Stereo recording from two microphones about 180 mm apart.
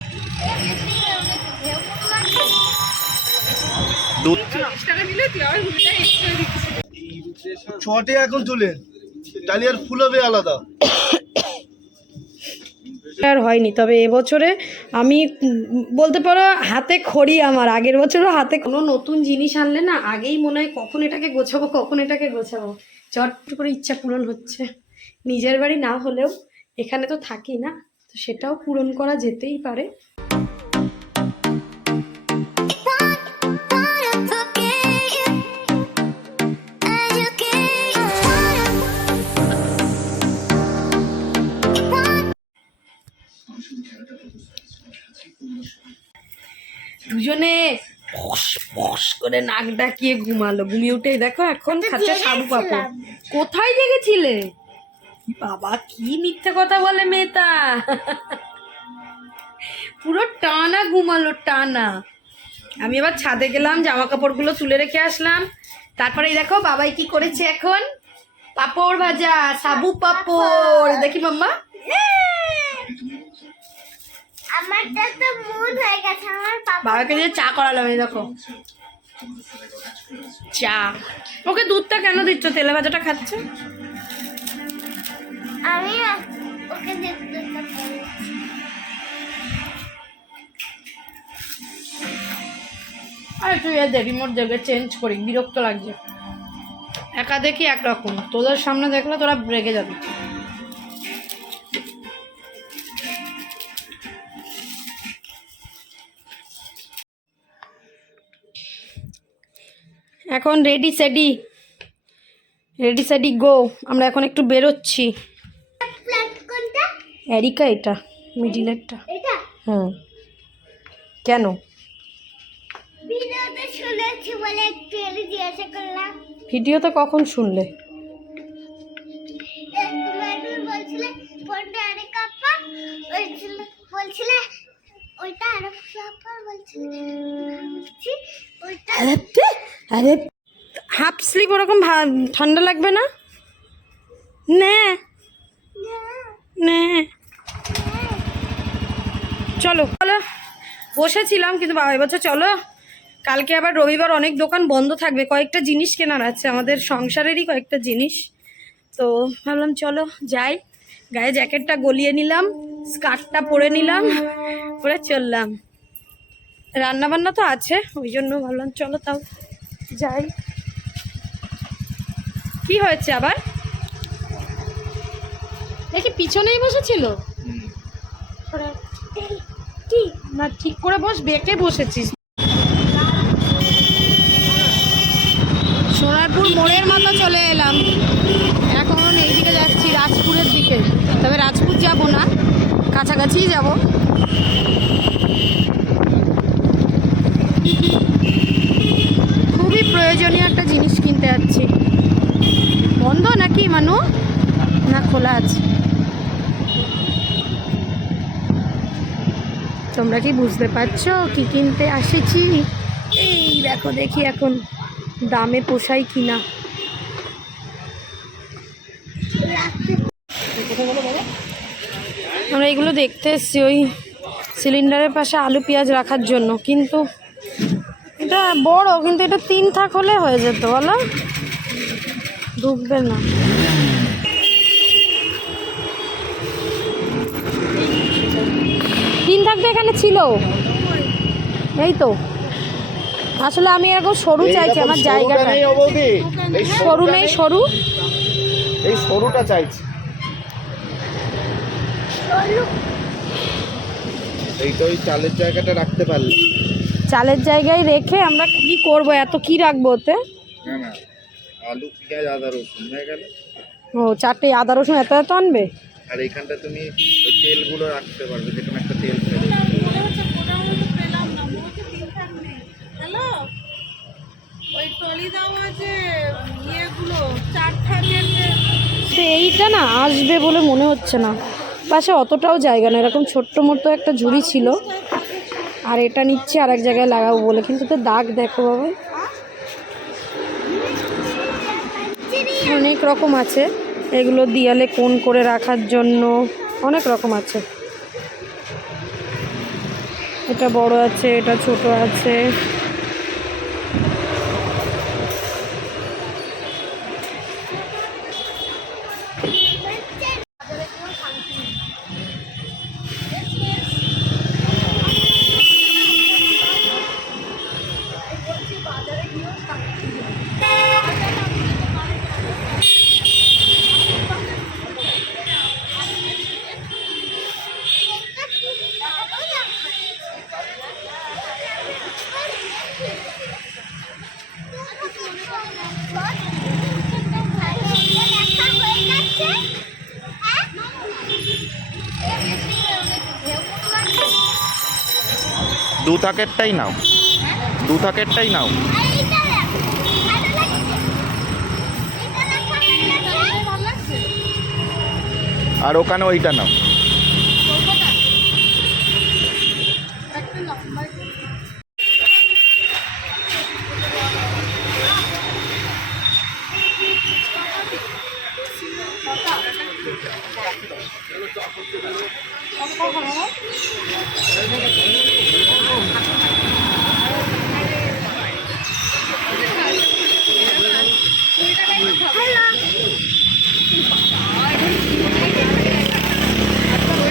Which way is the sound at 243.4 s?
20° right (ahead or behind).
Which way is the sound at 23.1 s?
15° left (ahead or behind).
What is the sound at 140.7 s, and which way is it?
A woman's voice, 10° left (ahead or behind).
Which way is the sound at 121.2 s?
5° right (ahead or behind).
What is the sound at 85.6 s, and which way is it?
A woman's voice, 20° left (ahead or behind).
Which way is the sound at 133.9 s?
5° right (ahead or behind).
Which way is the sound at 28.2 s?
10° left (ahead or behind).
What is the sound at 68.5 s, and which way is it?
A woman's voice, 5° right (ahead or behind).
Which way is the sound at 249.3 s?
40° left (ahead or behind).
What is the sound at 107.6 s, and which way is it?
Whispering, centre (ahead or behind).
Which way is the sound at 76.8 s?
5° right (ahead or behind).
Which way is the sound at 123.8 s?
Centre (ahead or behind).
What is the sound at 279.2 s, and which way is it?
A woman's voice, 10° right (ahead or behind).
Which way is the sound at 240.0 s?
15° right (ahead or behind).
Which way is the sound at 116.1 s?
5° right (ahead or behind).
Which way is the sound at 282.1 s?
15° right (ahead or behind).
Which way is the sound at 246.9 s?
20° right (ahead or behind).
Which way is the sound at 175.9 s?
25° left (ahead or behind).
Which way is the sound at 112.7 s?
10° left (ahead or behind).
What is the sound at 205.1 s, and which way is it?
Speech, 20° right (ahead or behind).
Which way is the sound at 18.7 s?
10° left (ahead or behind).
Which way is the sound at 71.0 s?
5° right (ahead or behind).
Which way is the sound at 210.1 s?
20° right (ahead or behind).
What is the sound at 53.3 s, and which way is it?
A woman's voice, 10° right (ahead or behind).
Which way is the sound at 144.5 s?
10° left (ahead or behind).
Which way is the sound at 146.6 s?
5° left (ahead or behind).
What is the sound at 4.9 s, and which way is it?
Speech, 65° left (ahead or behind).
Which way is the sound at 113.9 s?
15° left (ahead or behind).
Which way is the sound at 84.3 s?
15° right (ahead or behind).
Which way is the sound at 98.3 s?
15° left (ahead or behind).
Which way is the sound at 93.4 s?
10° left (ahead or behind).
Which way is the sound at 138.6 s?
15° right (ahead or behind).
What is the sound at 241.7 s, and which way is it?
Speech, 10° right (ahead or behind).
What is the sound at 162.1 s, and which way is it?
A woman's voice, 15° right (ahead or behind).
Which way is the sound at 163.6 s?
10° left (ahead or behind).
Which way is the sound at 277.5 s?
75° right (ahead or behind).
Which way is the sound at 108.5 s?
15° left (ahead or behind).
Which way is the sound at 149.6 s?
10° left (ahead or behind).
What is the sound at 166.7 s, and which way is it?
A woman's voice, 5° left (ahead or behind).